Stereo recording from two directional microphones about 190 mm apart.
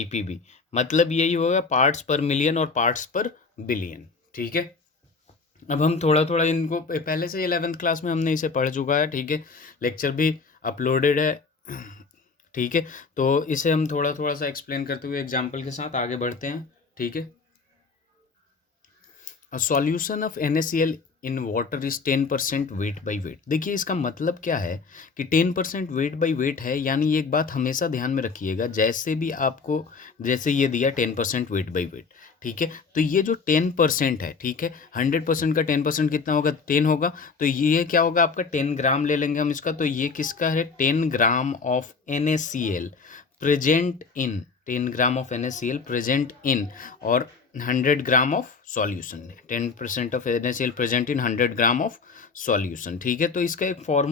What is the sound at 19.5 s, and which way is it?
Speech, 45° left (ahead or behind).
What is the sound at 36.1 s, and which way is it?
Speech, 45° left (ahead or behind).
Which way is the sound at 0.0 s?
35° left (ahead or behind).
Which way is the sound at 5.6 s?
40° left (ahead or behind).